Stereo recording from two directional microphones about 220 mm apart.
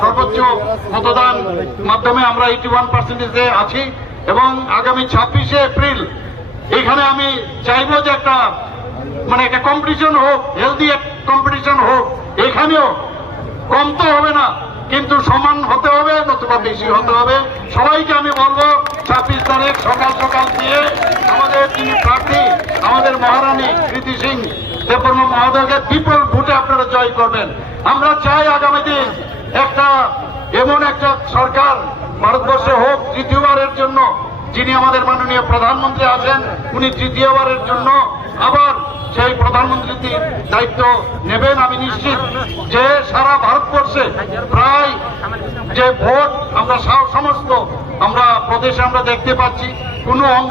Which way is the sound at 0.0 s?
5° left (ahead or behind).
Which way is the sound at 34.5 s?
5° left (ahead or behind).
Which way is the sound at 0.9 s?
5° left (ahead or behind).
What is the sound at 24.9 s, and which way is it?
A man's voice, 5° left (ahead or behind).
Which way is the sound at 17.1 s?
5° left (ahead or behind).